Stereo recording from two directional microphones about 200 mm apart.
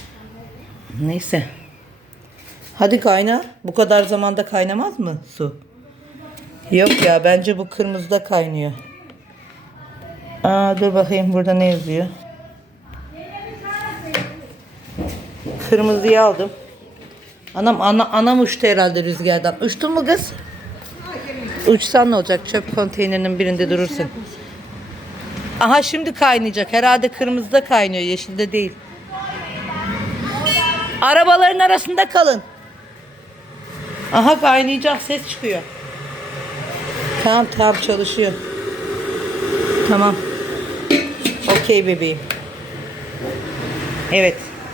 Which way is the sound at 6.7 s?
45° right (ahead or behind).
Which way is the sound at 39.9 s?
25° right (ahead or behind).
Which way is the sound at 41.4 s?
30° right (ahead or behind).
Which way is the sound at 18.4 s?
15° right (ahead or behind).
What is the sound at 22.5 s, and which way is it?
Speech, 20° right (ahead or behind).